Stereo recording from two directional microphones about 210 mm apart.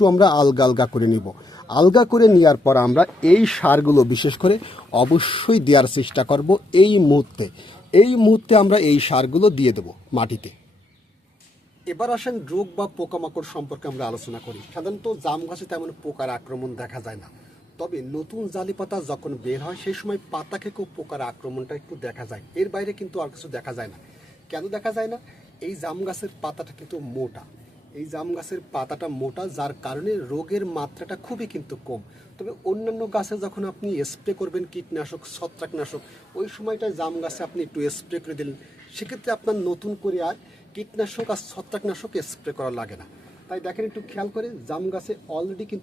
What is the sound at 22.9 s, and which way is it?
Speech, centre (ahead or behind).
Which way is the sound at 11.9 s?
5° left (ahead or behind).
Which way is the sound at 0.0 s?
20° left (ahead or behind).